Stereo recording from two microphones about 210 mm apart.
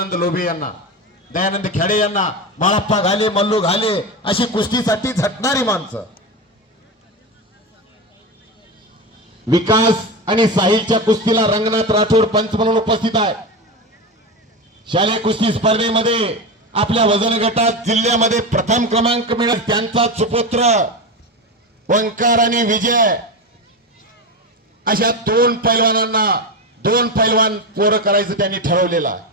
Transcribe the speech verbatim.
दयानंद लोभी यांना, दयानंद खेडे यांना, बाळप्पा घाले, मल्लू घाले अशी कुस्तीसाठी झटणारी माणसं. विकास आणि साहिलच्या कुस्तीला रंगनाथ राठोड पंच म्हणून उपस्थित आहे. शालेय कुस्ती स्पर्धेमध्ये आपल्या वजन गटात जिल्ह्यामध्ये प्रथम क्रमांक मिळत त्यांचा सुपुत्र ओंकार आणि विजय अशा दोन पैलवानांना दोन पैलवान पोरं करायचं त्यांनी ठरवलेलं आहे.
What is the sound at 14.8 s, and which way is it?
A man's voice, 25° right (ahead or behind).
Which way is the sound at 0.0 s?
45° left (ahead or behind).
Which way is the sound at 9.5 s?
20° right (ahead or behind).